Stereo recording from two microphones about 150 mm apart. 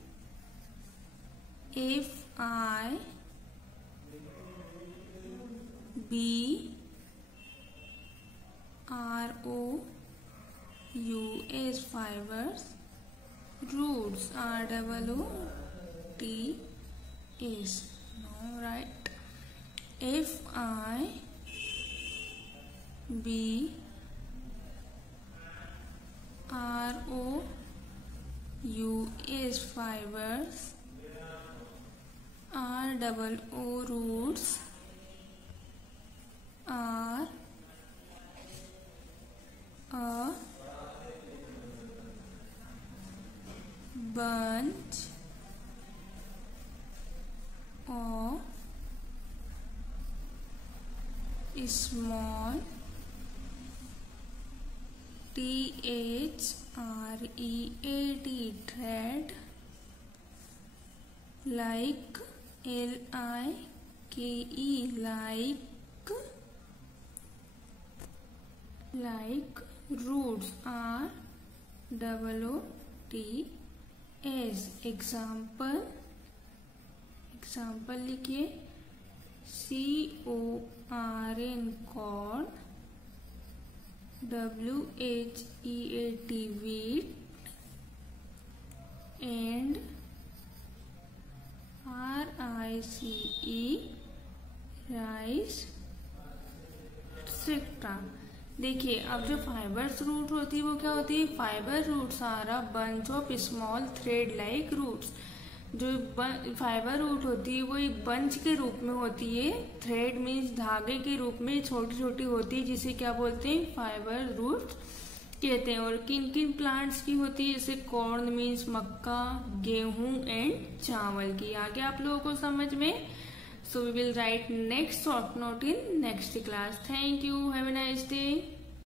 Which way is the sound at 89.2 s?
10° left (ahead or behind).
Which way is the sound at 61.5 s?
10° left (ahead or behind).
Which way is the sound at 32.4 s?
10° left (ahead or behind).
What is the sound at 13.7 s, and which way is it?
Speech, 10° left (ahead or behind).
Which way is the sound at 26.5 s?
10° left (ahead or behind).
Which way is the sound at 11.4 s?
10° left (ahead or behind).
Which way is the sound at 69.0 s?
10° left (ahead or behind).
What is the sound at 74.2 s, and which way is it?
A woman's voice, 5° left (ahead or behind).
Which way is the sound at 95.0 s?
5° left (ahead or behind).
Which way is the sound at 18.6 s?
10° left (ahead or behind).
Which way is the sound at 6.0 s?
10° left (ahead or behind).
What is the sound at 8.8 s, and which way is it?
Speech, 15° left (ahead or behind).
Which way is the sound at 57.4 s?
10° left (ahead or behind).